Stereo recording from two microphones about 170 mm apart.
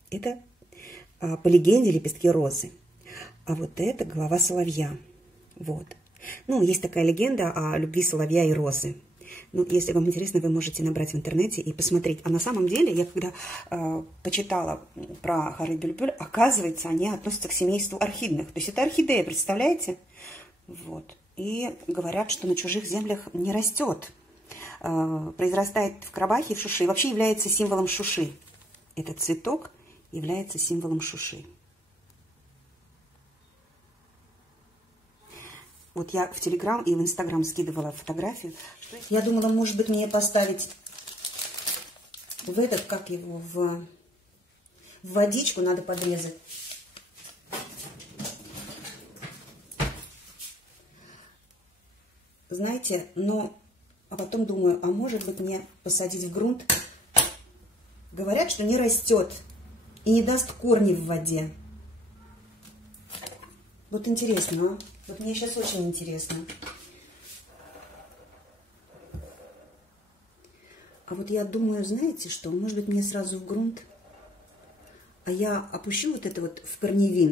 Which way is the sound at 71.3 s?
45° left (ahead or behind).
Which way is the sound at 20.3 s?
15° left (ahead or behind).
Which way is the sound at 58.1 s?
40° left (ahead or behind).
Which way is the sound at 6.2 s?
Centre (ahead or behind).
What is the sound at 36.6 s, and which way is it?
Speech, 15° left (ahead or behind).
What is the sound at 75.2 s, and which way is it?
Speech, 50° left (ahead or behind).